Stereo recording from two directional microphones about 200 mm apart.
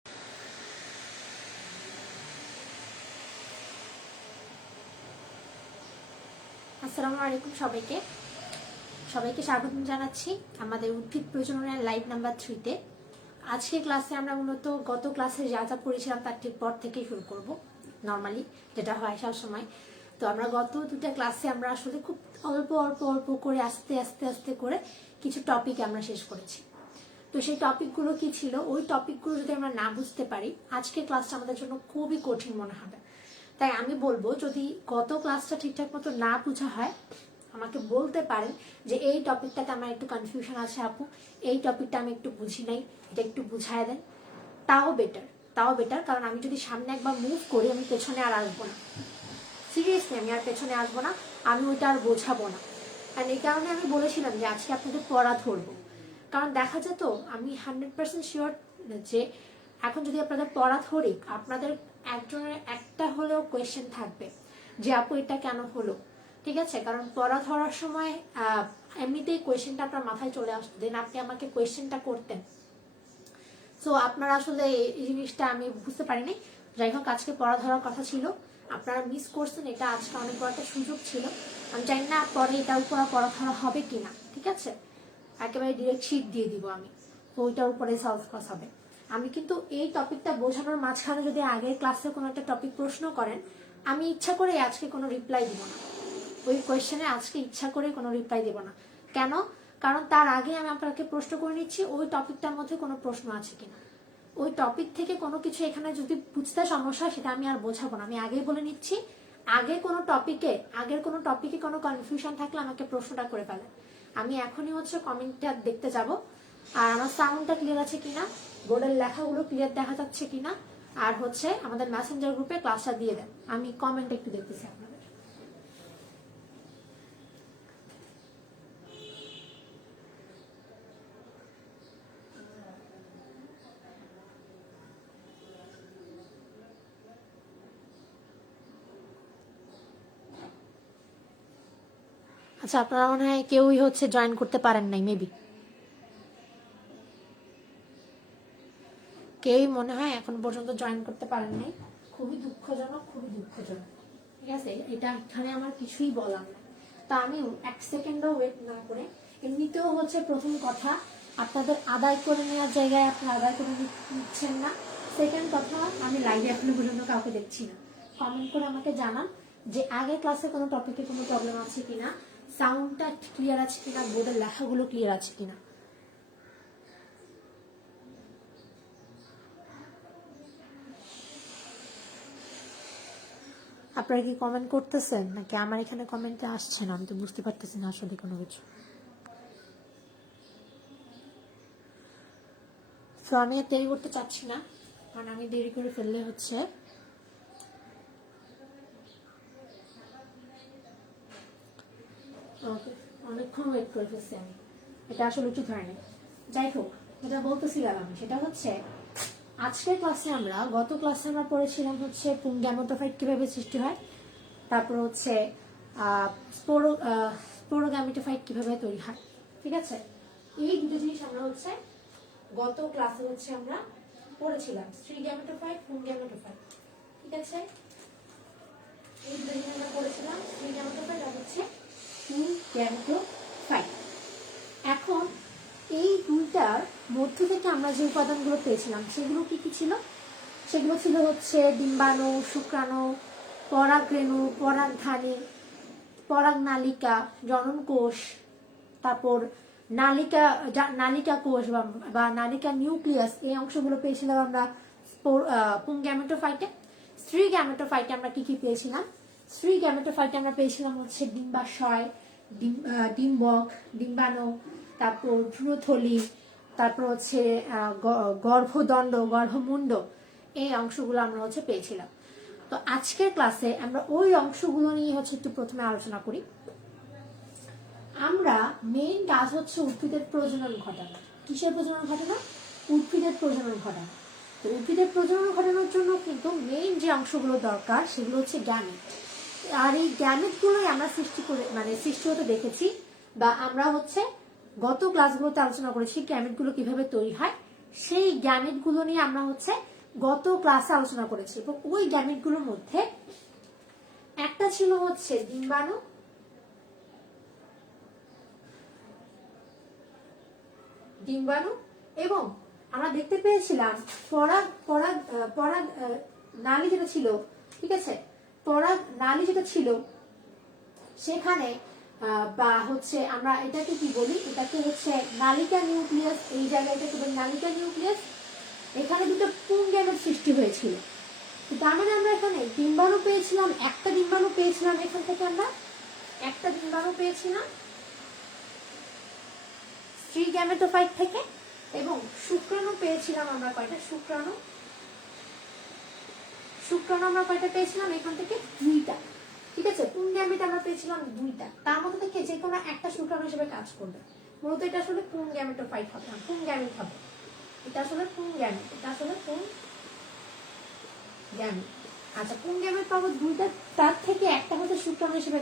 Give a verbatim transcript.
আসসালামু আলাইকুম সবাইকে সবাইকে স্বাগত জানাচ্ছি আমাদের উদ্ভিদ প্রজননের লাইভ নাম্বার থ্রিতে। আজকে ক্লাসে আমরা মূলত গত ক্লাসে যা যা পড়েছিলাম তার ঠিক পর থেকেই শুরু করব, নর্মালি যেটা হয় সব সময়। তো আমরা গত দুটা ক্লাসে আমরা আসলে খুব অল্প অল্প অল্প করে আস্তে আস্তে আস্তে করে কিছু টপিক আমরা শেষ করেছি। তো সেই টপিকগুলো কি ছিল, ওই টপিকগুলো যদি আমরা না বুঝতে পারি আজকে ক্লাসটা আমাদের জন্য খুবই কঠিন মনে হবে। তাই আমি বলবো, যদি গত ক্লাসটা ঠিকঠাক মতো না বোঝা হয় আমাকে বলতে পারেন যে এই টপিকটাতে আমার একটু কনফিউশন আছে আপু, এই টপিকটা আমি একটু বুঝি নাই, এটা একটু বুঝায় দেন, তাও বেটার তাও বেটার কারণ আমি যদি সামনে একবার মুভ করি আমি পেছনে আর আসবো না, সিরিয়াসলি আমি আর পেছনে আসবো না, আমি ওইটা আর বোঝাবো না। আর এই কারণে আমি বলেছিলাম যে আজকে আপনাদের পড়া ধরবো, কারণ দেখা যেত আমি হান্ড্রেড পার্সেন্ট শিওর যে এখন যদি আপনাদের পড়া ধরি আপনাদের একজনের একটা হলেও কোয়েশ্চেন থাকবে যে আপু এটা কেন হলো, ঠিক আছে? কারণ পড়া ধরার সময় এমনিতেই কোয়েশ্চেনটা আপনার মাথায় চলে আসতো, দেন আপনি আমাকে কোয়েশ্চেনটা করতেন। সো আপনারা আসলে এই জিনিসটা আমি বুঝতে পারিনি। যাই হোক, আজকে পড়া ধরার কথা ছিল, আপনারা মিস করছেন, এটা আজকে অনেক বড় একটা সুযোগ ছিল। আমি জানি না পরে এটার উপর পড়া ধরা হবে কিনা, ঠিক আছে? একেবারে ডিরেক্ট শিট দিয়ে দিব আমি, তো ওইটার উপরে সলভ ক্লাস হবে। আমি কিন্তু এই টপিকটা বোঝানোর মাঝখানে যদি আগের ক্লাসে কোনো একটা টপিক প্রশ্ন করেন আমি ইচ্ছা করে আজকে কোনো রিপ্লাই দিব না, ওই কোয়েশ্চেনে আজকে ইচ্ছা করে কোনো রিপ্লাই দেব না। কেন? কারণ তার আগে আমি আপনাকে প্রশ্ন করে নিচ্ছি ওই টপিকটার মধ্যে কোনো প্রশ্ন আছে কিনা। ওই টপিক থেকে কোনো কিছু এখানে যদি বুঝতে সমস্যা সেটা আমি আর বোঝাবো না, আমি আগেই বলে নিচ্ছি। আগে কোনো টপিকে আগের কোনো টপিকে কোনো কনফিউশন থাকলে আমাকে প্রশ্নটা করে ফেলেন। আমি এখনই হচ্ছে কমেন্টটা দেখতে যাব, আর আমার সাউন্ডটা ক্লিয়ার আছে কিনা, বোর্ডের লেখাগুলো ক্লিয়ার দেখা যাচ্ছে কিনা, আর হচ্ছে আমাদের মেসেঞ্জার গ্রুপে ক্লাসটা দিয়ে দেন। আমি কমেন্ট একটু দেখতেছি আপনাদের। আচ্ছা, আপনারা মনে হয় কেউই হচ্ছে জয়েন করতে পারেন নাই, মেবি কেউই মনে হয় এখন পর্যন্ত জয়েন করতে পারেন নাই। খুবই দুঃখজনক, খুবই দুঃখজনক, ঠিক আছে? এটা এখানে আমার কিছুই বলার নাই। তা আমি এক সেকেন্ডও ওয়েট না করে এমনিতেও হচ্ছে প্রথম কথা আপনাদের আদায় করে নেওয়ার জায়গায় আপনারা আদায় করে নিচ্ছেন না। সেকেন্ড কথা, আমি লাইভে এখনো পর্যন্ত কাউকে দেখছি না। কমেন্ট করে আমাকে জানান যে আগের ক্লাসে কোনো টপিকে কোনো প্রবলেম আছে কিনা, সাউন্ডটা ক্লিয়ার আছে কিনা, বোর্ডের লেখাগুলো ক্লিয়ার আছে কিনা। আপনারা কি কমেন্ট করতেছেন নাকি আমার এখানে কমেন্টে আসছে না? আমি তো বুঝতে পারতেছি না আসলে কোনো কিছু। সো আমি আর দেরি করতে চাচ্ছি না, কারণ আমি দেরি করে ফেললে হচ্ছে ওকে অনেকক্ষণ ওয়েট করে ফেলছি আমি, এটা আসলে উচিত হয়নি। যাই হোক, যেটা বলতেছিলাম আমি সেটা হচ্ছে আজকের ক্লাসে আমরা গত ক্লাসে আমরা পড়েছিলাম হচ্ছে গ্যামেটোফাইট কিভাবে সৃষ্টি হয়, তারপর হচ্ছে স্পোরো স্পোরোগ্যামেটোফাইট কিভাবে তৈরি হয়। ঠিক আছে, এই দুটো জিনিস আমরা হচ্ছে গত ক্লাসে হচ্ছে আমরা পড়েছিলাম, স্ত্রী গ্যামেটোফাইট, পুং গ্যামেটোফাইট। ঠিক আছে, এই দুটো জিনিস আমরা পড়েছিলাম, স্ত্রী গ্যামেটোফাইট আর হচ্ছে পুং গ্যামেটোফাইট। এখন এই দুইটার মধ্য থেকে আমরা যে উপাদানগুলো পেয়েছিলাম সেগুলো কি কি ছিল? সেগুলো ছিল হচ্ছে ডিম্বাণু, শুক্রাণু, পরাগরেণু, পরাগধানী, পরাগনালিকা, জনন কোষ, তারপর নালিকা নালিকা কোষ বা নালিকা নিউক্লিয়াস, এই অংশগুলো পেয়েছিলাম আমরা পুং গ্যামেটোফাইটে। স্ত্রী গ্যামেটোফাইটে আমরা কি কি পেয়েছিলাম? স্ত্রী গ্যামেটোফাইটে আমরা পেয়েছিলাম হচ্ছে ডিম্বাশয়, ডিম্বক, ডিম্বাণু, তারপর ভ্রূণথলি, তারপর হচ্ছে গর্ভদণ্ড, গর্ভমুণ্ড, এই অংশগুলো আমরা হচ্ছে পেয়েছিলাম। তো আজকের ক্লাসে আমরা ওই অংশগুলো নিয়ে হচ্ছে একটু প্রথমে আলোচনা করি। আমরা মেইন কাজ হচ্ছে উদ্ভিদের প্রজনন ঘটানো। কিসের প্রজনন ঘটানো? উদ্ভিদের প্রজনন ঘটানো। তো উদ্ভিদের প্রজনন ঘটানোর জন্য কিন্তু মেইন যে অংশগুলো দরকার সেগুলো হচ্ছে গ্যামেট। আর এই গ্যামেটগুলোই আমরা সৃষ্টি করে মানে সৃষ্টি হতে দেখেছি, বা আমরা হচ্ছে গত ক্লাসগুলোতে আলোচনা করেছি গ্যামেটগুলো কিভাবে তৈরি হয়। সেই গ্যামেটগুলো নিয়ে আমরা হচ্ছে গত ক্লাসে আলোচনা করেছি, এবং ওই গ্যামেটগুলোর মধ্যে একটা ছিল হচ্ছে ডিম্বাণু, ডিম্বাণু এবং আমরা দেখতে পেয়েছিলাম পরাগ পরাগ পরাগ নালী যেটা ছিল, ঠিক আছে, পরাগ নালী যেটা ছিল সেখানে বা হচ্ছে আমরা এটাকে কি বলি, এটাকে হচ্ছে নালিকা নিউক্লিয়াস। এই জায়গায় এটাকে বলি নালিকা নিউক্লিয়াস। এখানে দুটো পুং গ্যামেট সৃষ্টি হয়েছিল। তার মানে আমরা এখানে ডিম্বাণু পেয়েছিলাম, একটা ডিম্বাণু পেয়েছিলাম, এখান থেকে আমরা একটা ডিম্বাণু পেয়েছিলাম স্ত্রী গ্যামেটোফাইট থেকে, এবং শুক্রাণু পেয়েছিলাম আমরা কয়টা? শুক্রাণু শুক্রাণু আমরা কয়টা পেয়েছিলাম এখান থেকে? দুইটা। ঠিক আছে, পুং গ্যামেট আমরা পেয়েছিলাম দুইটা, তার মধ্যে থেকে যে কোনো একটা শুক্রাণু হিসেবে কাজ করবে। মূলত এটা আসলে পুং গ্যামেটোফাইট হবে, পুং গ্যামেট হবে, এটা আসলে পুং গ্যামেট, এটা আসলে পুং গ্যামেট। আচ্ছা, পুং গ্যামেট পাবো দুইটা, তার থেকে একটা হচ্ছে শুক্রাণু হিসেবে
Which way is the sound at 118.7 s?
10° left (ahead or behind).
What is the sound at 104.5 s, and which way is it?
A woman's voice, centre (ahead or behind).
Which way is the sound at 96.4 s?
Centre (ahead or behind).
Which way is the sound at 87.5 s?
5° left (ahead or behind).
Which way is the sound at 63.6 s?
Centre (ahead or behind).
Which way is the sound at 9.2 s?
Centre (ahead or behind).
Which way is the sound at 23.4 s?
Centre (ahead or behind).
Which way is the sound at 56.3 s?
Centre (ahead or behind).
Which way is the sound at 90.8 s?
10° right (ahead or behind).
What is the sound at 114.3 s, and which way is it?
A woman's voice, centre (ahead or behind).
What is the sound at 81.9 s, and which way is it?
A woman's voice, centre (ahead or behind).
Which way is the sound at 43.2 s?
5° left (ahead or behind).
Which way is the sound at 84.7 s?
Centre (ahead or behind).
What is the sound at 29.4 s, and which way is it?
A woman's voice, centre (ahead or behind).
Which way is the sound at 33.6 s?
Centre (ahead or behind).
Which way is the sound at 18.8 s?
Centre (ahead or behind).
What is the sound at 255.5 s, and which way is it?
A woman's voice, centre (ahead or behind).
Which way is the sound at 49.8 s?
Centre (ahead or behind).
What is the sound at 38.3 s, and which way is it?
A woman's voice, centre (ahead or behind).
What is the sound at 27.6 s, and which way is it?
A woman's voice, 5° left (ahead or behind).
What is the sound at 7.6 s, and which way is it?
A woman's voice, centre (ahead or behind).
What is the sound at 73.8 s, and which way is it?
A woman's voice, centre (ahead or behind).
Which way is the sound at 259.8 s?
30° right (ahead or behind).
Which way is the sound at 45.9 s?
Centre (ahead or behind).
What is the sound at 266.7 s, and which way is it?
A woman's voice, 15° right (ahead or behind).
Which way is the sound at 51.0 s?
Centre (ahead or behind).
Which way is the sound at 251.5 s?
Centre (ahead or behind).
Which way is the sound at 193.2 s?
15° left (ahead or behind).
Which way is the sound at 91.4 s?
10° right (ahead or behind).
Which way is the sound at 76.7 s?
Centre (ahead or behind).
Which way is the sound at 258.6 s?
15° right (ahead or behind).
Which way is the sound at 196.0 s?
20° left (ahead or behind).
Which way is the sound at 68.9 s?
Centre (ahead or behind).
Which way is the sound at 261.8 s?
40° right (ahead or behind).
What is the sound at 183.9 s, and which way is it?
A woman's voice, 10° left (ahead or behind).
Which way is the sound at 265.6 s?
35° right (ahead or behind).